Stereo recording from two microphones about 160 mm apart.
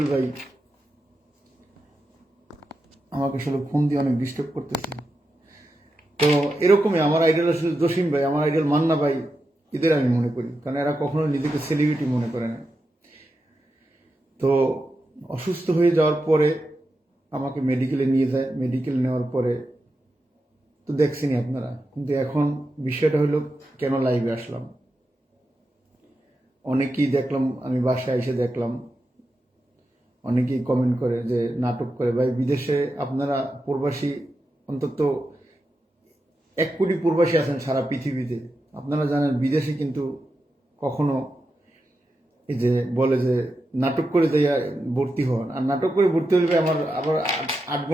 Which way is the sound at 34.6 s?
20° right (ahead or behind).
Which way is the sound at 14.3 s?
10° right (ahead or behind).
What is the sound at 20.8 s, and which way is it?
Speech, 20° right (ahead or behind).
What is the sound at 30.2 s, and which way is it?
Speech, 15° right (ahead or behind).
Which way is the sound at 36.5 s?
20° right (ahead or behind).